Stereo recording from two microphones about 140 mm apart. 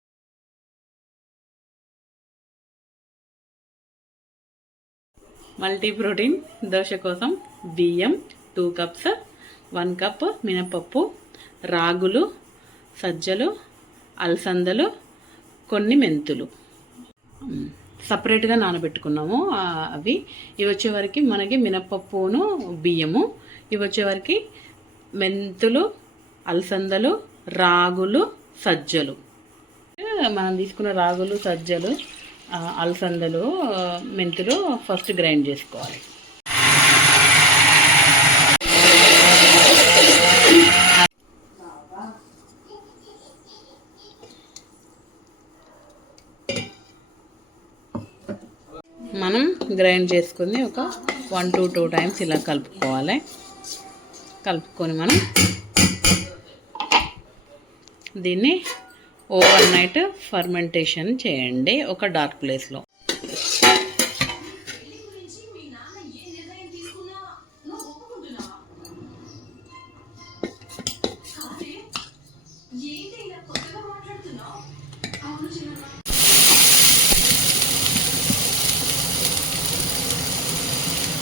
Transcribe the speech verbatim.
మల్టీప్రోటీన్ దోశ కోసం బియ్యం two cups, one cup మినపప్పు, రాగులు, సజ్జలు, అలసందలు, కొన్ని మెంతులు సపరేట్గా నానబెట్టుకున్నాము. అవి ఇవి వచ్చేవరకు మనకి మినపప్పును బియ్యము, ఇవి వచ్చేవరకు మెంతులు, అలసందలు, రాగులు, సజ్జలు. మనం తీసుకున్న రాగులు, సజ్జలు, అలసందలు, మెంతులు ఫస్ట్ గ్రైండ్ చేసుకోవాలి. మనం గ్రైండ్ చేసుకుని ఒక వన్ టు టూ టైమ్స్ ఇలా కలుపుకోవాలి. కలుపుకొని మనం దీన్ని ఓవర్ నైట్ ఫర్మెంటేషన్ చేయండి ఒక డార్క్ ప్లేస్లో.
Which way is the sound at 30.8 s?
15° right (ahead or behind).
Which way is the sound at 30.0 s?
15° right (ahead or behind).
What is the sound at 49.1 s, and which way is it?
Speech, 5° right (ahead or behind).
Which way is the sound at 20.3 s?
20° right (ahead or behind).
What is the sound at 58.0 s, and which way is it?
Speech, 5° right (ahead or behind).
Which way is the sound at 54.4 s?
5° right (ahead or behind).